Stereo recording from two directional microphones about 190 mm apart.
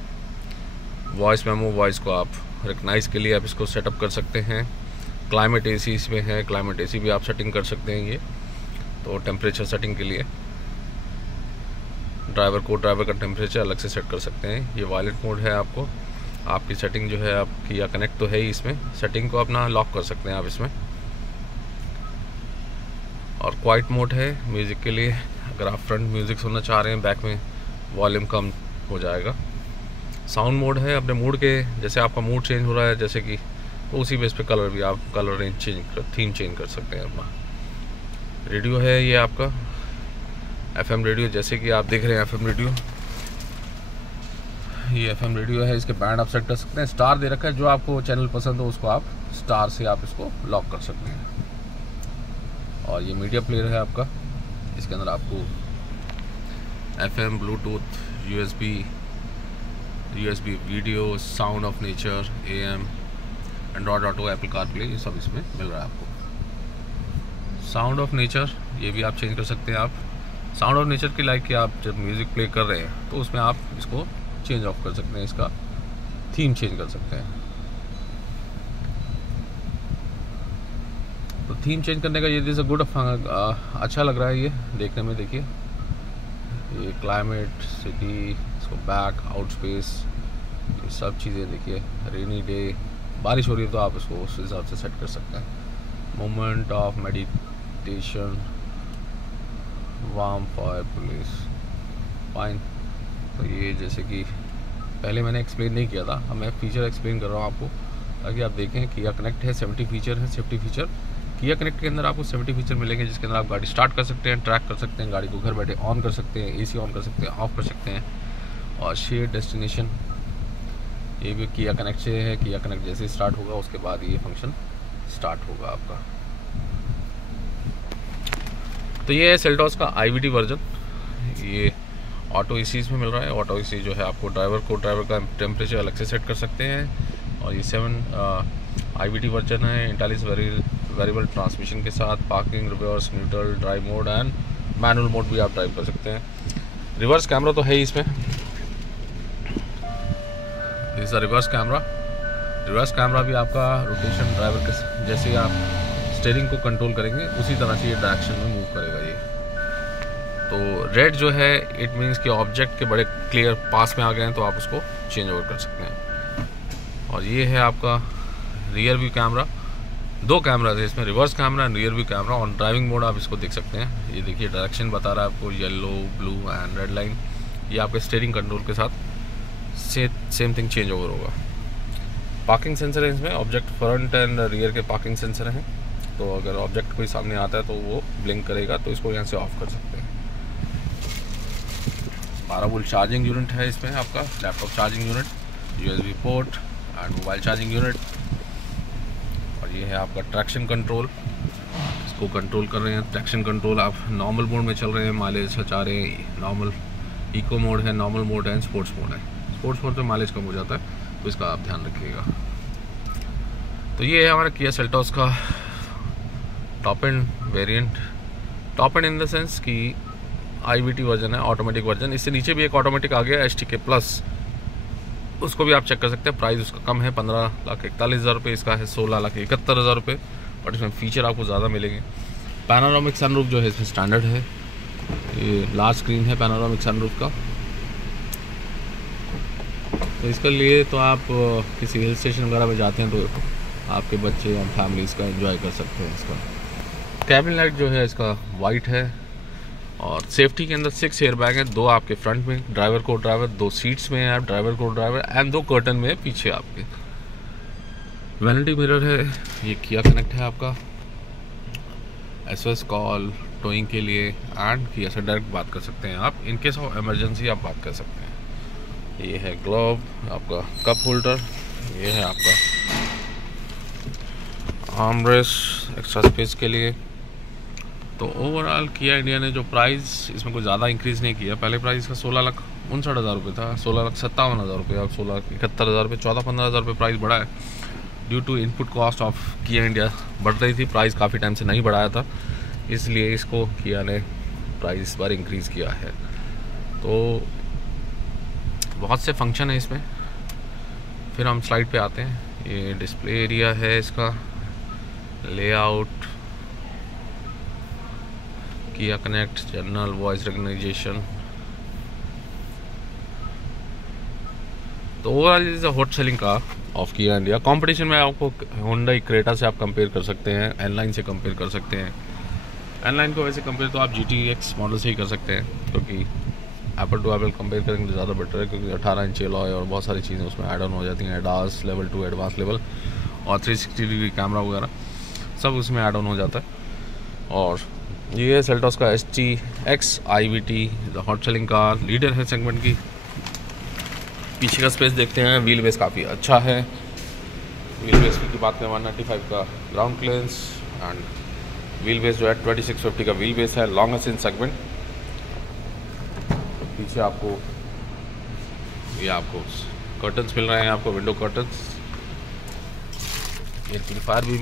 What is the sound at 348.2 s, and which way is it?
Speech, 35° right (ahead or behind).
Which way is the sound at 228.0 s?
10° right (ahead or behind).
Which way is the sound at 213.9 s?
5° right (ahead or behind).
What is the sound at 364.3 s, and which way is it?
Speech, 10° left (ahead or behind).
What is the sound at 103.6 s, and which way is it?
Speech, centre (ahead or behind).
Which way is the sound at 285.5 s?
5° right (ahead or behind).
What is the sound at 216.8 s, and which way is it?
Speech, 15° right (ahead or behind).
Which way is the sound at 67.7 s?
5° left (ahead or behind).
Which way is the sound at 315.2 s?
5° right (ahead or behind).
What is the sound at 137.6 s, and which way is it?
Speech, 10° left (ahead or behind).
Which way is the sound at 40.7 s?
5° right (ahead or behind).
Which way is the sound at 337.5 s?
Centre (ahead or behind).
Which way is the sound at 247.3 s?
10° left (ahead or behind).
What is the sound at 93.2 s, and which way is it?
Speech, 5° left (ahead or behind).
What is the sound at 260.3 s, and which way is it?
Speech, 5° left (ahead or behind).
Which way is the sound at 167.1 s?
Centre (ahead or behind).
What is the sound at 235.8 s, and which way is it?
Speech, 30° right (ahead or behind).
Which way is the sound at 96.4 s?
Centre (ahead or behind).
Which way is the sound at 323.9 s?
30° right (ahead or behind).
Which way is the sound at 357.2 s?
10° left (ahead or behind).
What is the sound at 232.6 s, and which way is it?
Speech, 40° right (ahead or behind).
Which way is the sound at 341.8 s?
Centre (ahead or behind).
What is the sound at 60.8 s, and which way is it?
Speech, 5° left (ahead or behind).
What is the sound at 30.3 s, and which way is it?
Speech, centre (ahead or behind).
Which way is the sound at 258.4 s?
25° left (ahead or behind).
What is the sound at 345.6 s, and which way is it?
Speech, 15° right (ahead or behind).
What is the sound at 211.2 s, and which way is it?
Speech, 20° right (ahead or behind).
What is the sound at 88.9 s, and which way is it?
A man's voice, 5° left (ahead or behind).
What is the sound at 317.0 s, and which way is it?
Speech, 25° right (ahead or behind).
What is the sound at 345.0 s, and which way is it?
Speech, 30° right (ahead or behind).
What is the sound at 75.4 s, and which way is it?
A man's voice, centre (ahead or behind).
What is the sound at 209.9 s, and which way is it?
Speech, 10° right (ahead or behind).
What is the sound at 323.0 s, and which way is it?
Speech, 10° right (ahead or behind).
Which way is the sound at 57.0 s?
Centre (ahead or behind).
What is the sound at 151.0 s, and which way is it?
Speech, centre (ahead or behind).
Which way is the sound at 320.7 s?
5° right (ahead or behind).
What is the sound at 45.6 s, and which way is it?
Speech, 5° left (ahead or behind).